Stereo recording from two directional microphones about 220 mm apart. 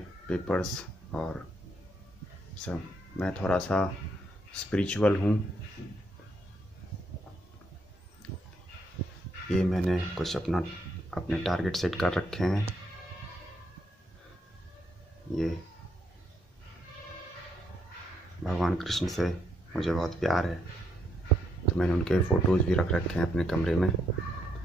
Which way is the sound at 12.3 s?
Centre (ahead or behind).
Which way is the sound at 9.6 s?
Centre (ahead or behind).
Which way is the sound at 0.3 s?
5° left (ahead or behind).